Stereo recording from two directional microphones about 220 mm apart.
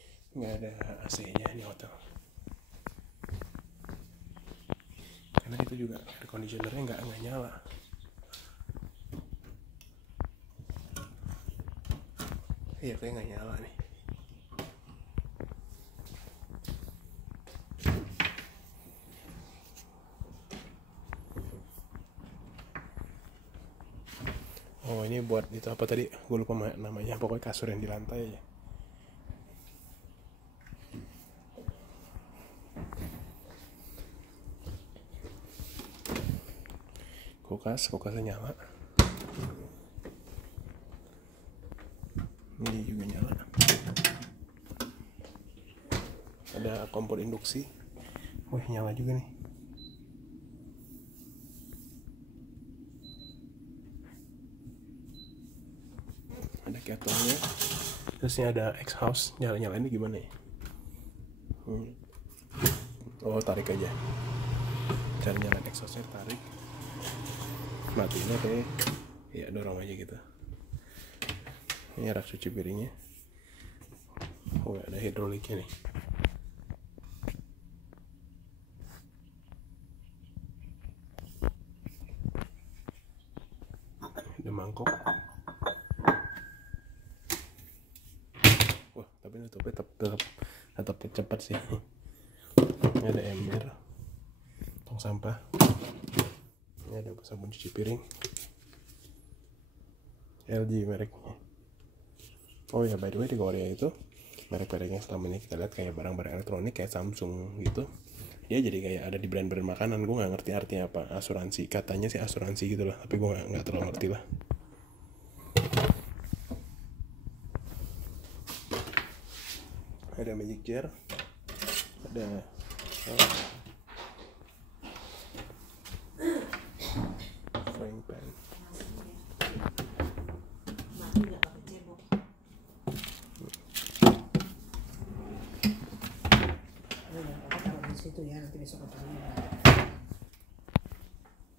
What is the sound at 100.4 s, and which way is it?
Speech, 20° right (ahead or behind).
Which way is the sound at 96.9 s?
15° right (ahead or behind).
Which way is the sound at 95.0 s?
15° right (ahead or behind).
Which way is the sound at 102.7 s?
25° right (ahead or behind).